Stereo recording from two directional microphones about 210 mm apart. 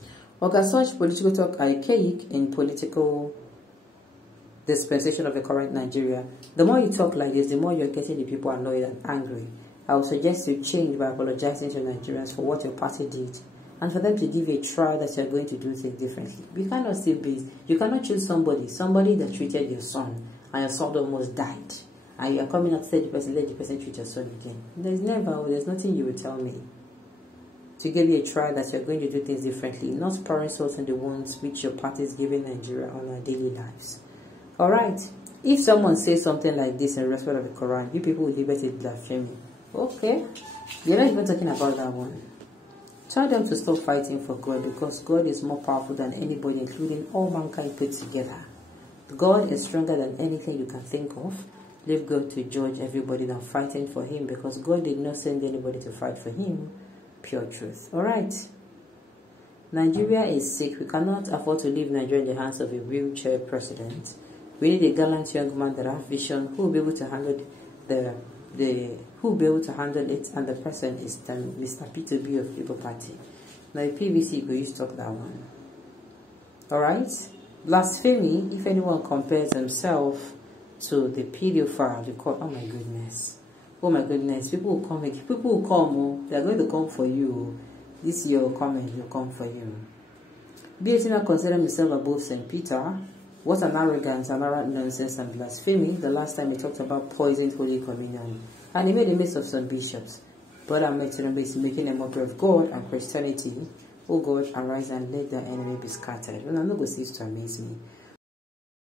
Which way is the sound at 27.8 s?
15° left (ahead or behind).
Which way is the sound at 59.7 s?
10° left (ahead or behind).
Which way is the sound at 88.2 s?
15° left (ahead or behind).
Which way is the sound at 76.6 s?
15° left (ahead or behind).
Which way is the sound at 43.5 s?
15° left (ahead or behind).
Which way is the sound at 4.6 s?
10° left (ahead or behind).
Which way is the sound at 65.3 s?
10° left (ahead or behind).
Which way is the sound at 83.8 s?
10° left (ahead or behind).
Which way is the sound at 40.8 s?
15° left (ahead or behind).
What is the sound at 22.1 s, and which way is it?
A woman's voice, 15° left (ahead or behind).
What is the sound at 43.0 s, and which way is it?
A woman's voice, 10° left (ahead or behind).